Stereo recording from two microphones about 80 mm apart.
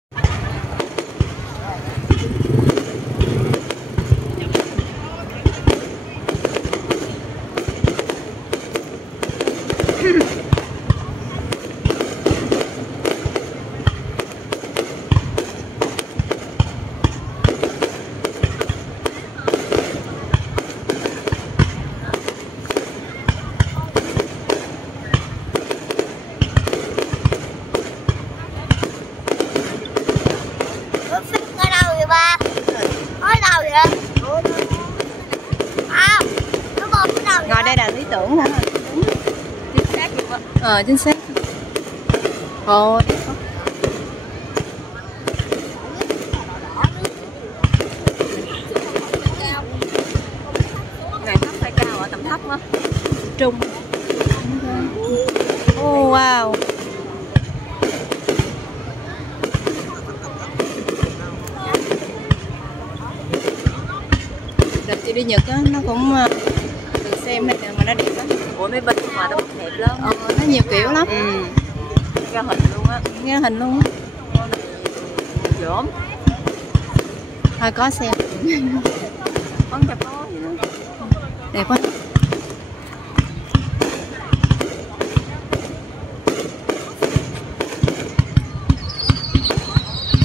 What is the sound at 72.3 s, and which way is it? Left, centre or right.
Speech, left.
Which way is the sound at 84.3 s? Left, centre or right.
Right.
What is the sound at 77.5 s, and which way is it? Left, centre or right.
Speech, left.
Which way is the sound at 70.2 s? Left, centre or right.
Left.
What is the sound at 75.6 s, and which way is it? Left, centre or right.
Speech, left.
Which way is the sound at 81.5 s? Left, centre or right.
Left.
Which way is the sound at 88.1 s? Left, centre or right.
Right.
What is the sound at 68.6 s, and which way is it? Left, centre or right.
Speech, left.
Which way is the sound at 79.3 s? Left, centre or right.
Left.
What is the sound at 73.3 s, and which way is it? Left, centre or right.
Speech, left.